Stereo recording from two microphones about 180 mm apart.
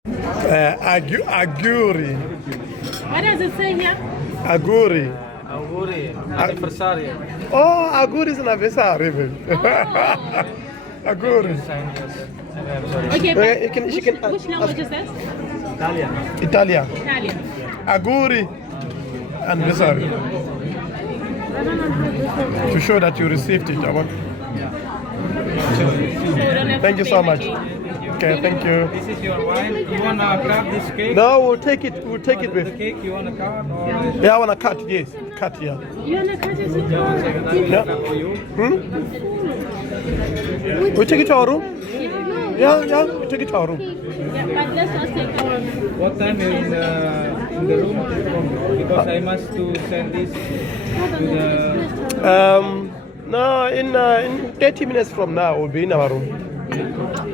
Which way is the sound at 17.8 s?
30° left (ahead or behind).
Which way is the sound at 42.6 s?
15° left (ahead or behind).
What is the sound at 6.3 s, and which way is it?
A man's voice, 25° left (ahead or behind).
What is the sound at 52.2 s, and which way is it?
Speech, 5° left (ahead or behind).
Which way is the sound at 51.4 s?
60° right (ahead or behind).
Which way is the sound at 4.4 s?
25° left (ahead or behind).